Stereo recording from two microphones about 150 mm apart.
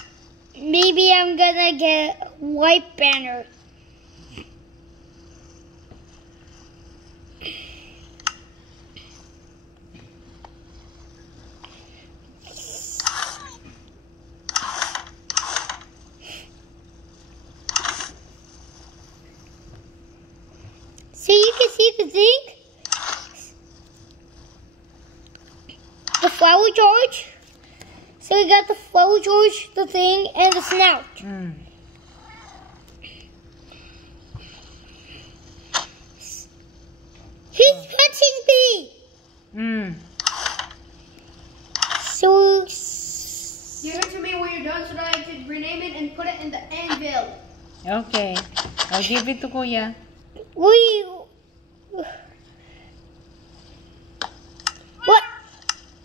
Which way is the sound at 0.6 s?
60° right (ahead or behind).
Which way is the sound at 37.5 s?
75° right (ahead or behind).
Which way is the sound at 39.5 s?
15° left (ahead or behind).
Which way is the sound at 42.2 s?
60° right (ahead or behind).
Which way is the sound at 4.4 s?
55° right (ahead or behind).